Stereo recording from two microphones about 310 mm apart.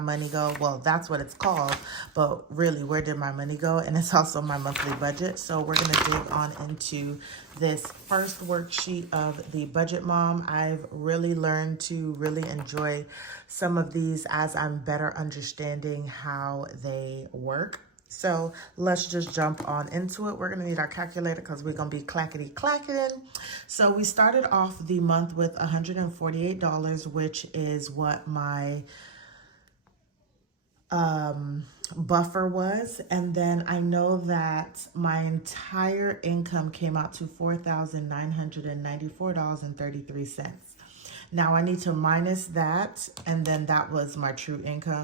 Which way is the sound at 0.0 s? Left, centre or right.
Centre.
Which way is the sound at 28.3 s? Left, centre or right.
Right.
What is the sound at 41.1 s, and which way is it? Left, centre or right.
Speech, right.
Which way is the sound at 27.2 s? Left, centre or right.
Right.